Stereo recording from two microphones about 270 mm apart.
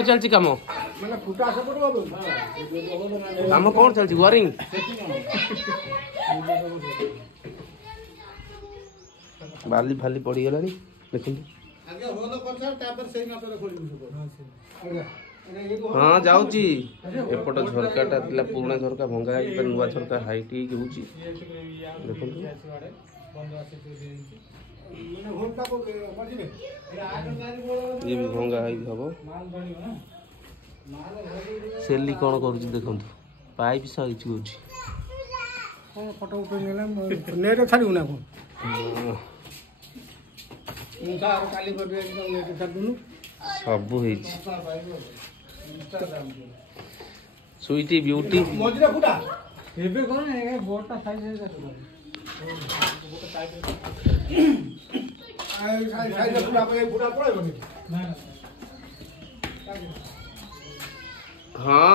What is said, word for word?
चलछि काम माने फुटा सब बाबू काम कोन चलछि वायरिंग बाली फाली पड़ी गलानी देखु आगे होलो पछा तापर सेई मापर खोली हां जाउची एपट झरकाटा तिला पुराना झरका भंगा है पर नुवा झरका हाइट ही होउची देखु ये भी भंगा है हबो सेली कोन करूची देखंतु पाइप साइज होउची कोन फोटो उठो नेला नेट छाडी उना कोन मुसा और काली कर एकदम नेट छाड दुनु सब हेची स्वीटी ब्यूटी मजरा फुटा एबे कोन ए बोर्डटा साइज है बोर्ड साइज आई साइज साइज पूरा पे पूरा पड़े बनी ना हां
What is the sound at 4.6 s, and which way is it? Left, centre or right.
A child's voice, centre.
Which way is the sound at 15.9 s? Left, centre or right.
Left.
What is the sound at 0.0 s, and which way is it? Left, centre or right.
A man's voice, centre.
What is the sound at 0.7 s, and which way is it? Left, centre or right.
A child's voice, centre.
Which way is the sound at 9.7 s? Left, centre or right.
Left.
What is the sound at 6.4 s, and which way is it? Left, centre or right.
A man's voice, centre.